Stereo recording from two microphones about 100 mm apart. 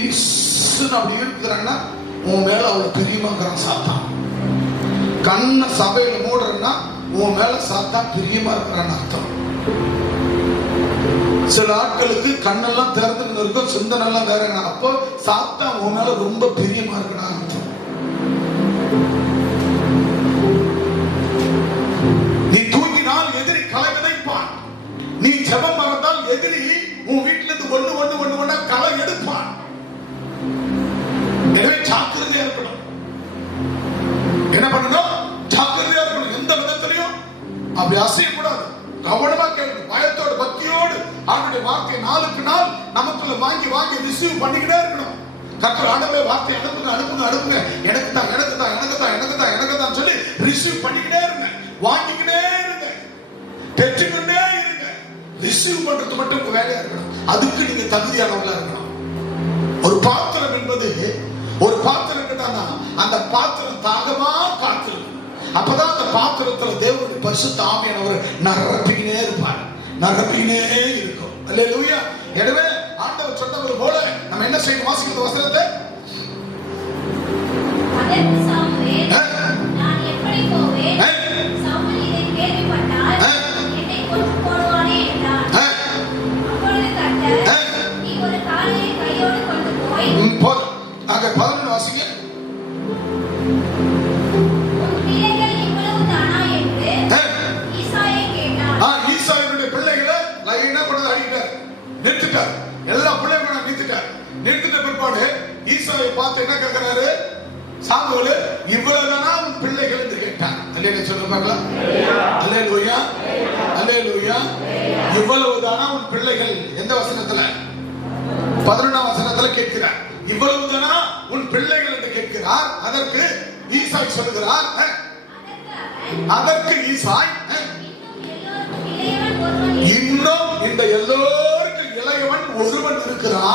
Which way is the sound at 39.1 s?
40° right (ahead or behind).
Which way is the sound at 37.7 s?
40° right (ahead or behind).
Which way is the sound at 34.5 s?
40° right (ahead or behind).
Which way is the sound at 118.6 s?
45° right (ahead or behind).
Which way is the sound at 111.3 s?
45° right (ahead or behind).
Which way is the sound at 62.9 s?
40° right (ahead or behind).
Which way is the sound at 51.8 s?
45° right (ahead or behind).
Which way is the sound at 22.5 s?
40° right (ahead or behind).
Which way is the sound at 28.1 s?
45° right (ahead or behind).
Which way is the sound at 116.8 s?
45° right (ahead or behind).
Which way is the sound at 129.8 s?
45° right (ahead or behind).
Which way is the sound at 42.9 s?
40° right (ahead or behind).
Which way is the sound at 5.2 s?
45° right (ahead or behind).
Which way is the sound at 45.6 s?
45° right (ahead or behind).